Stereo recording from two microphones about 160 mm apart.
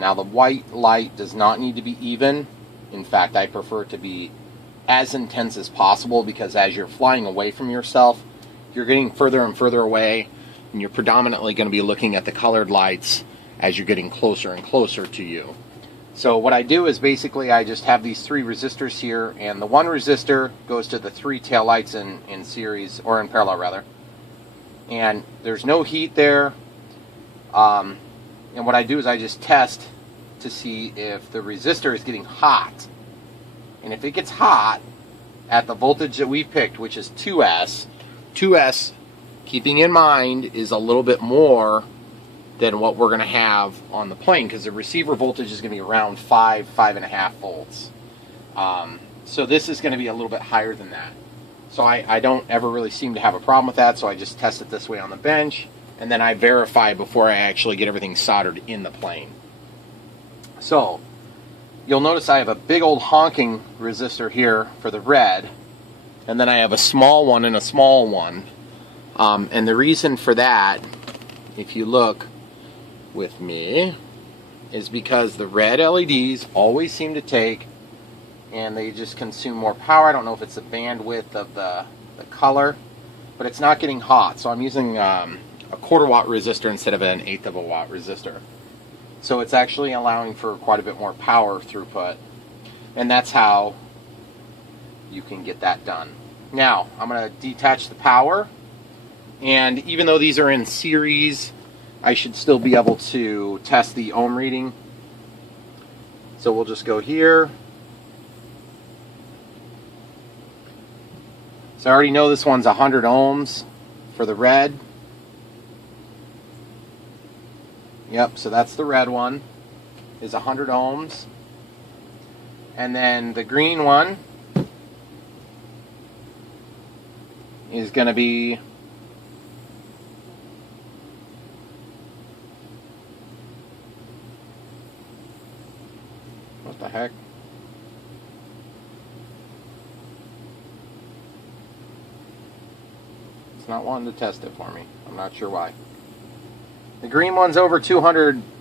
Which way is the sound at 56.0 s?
50° left (ahead or behind).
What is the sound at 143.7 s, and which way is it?
Speech, 30° left (ahead or behind).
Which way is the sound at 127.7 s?
35° left (ahead or behind).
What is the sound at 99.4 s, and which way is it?
Speech, 45° left (ahead or behind).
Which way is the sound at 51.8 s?
45° left (ahead or behind).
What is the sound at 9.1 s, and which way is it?
Speech, 40° left (ahead or behind).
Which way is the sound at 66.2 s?
35° left (ahead or behind).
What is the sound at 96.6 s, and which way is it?
Speech, 35° left (ahead or behind).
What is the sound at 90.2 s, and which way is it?
Speech, 35° left (ahead or behind).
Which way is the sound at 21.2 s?
20° left (ahead or behind).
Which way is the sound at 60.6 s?
15° left (ahead or behind).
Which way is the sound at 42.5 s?
30° left (ahead or behind).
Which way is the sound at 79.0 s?
30° left (ahead or behind).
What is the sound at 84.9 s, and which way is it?
Speech, 55° left (ahead or behind).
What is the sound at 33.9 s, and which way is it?
Speech, 20° left (ahead or behind).